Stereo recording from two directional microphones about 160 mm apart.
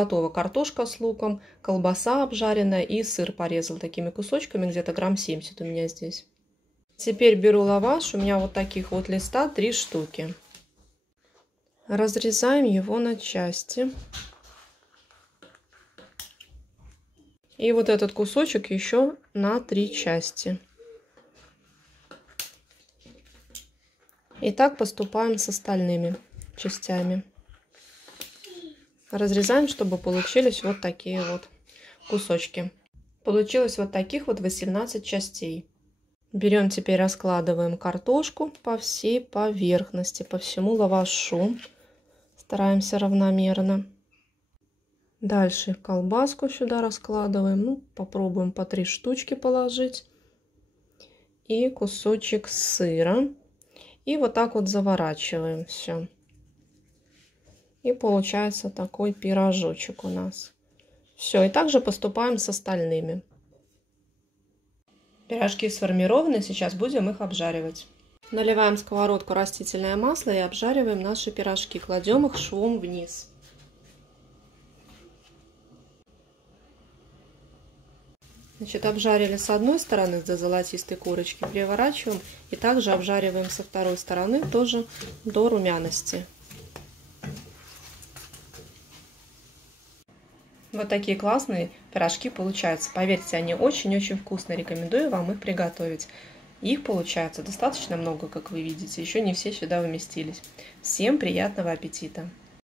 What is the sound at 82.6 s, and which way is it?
Speech, 50° right (ahead or behind).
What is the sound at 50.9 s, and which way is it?
Whispering, 20° left (ahead or behind).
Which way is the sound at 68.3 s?
35° right (ahead or behind).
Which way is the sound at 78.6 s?
55° right (ahead or behind).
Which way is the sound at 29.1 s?
5° left (ahead or behind).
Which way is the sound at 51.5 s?
5° left (ahead or behind).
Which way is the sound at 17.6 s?
Centre (ahead or behind).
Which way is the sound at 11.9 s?
Centre (ahead or behind).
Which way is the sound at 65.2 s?
Centre (ahead or behind).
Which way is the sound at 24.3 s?
5° left (ahead or behind).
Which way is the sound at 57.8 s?
10° left (ahead or behind).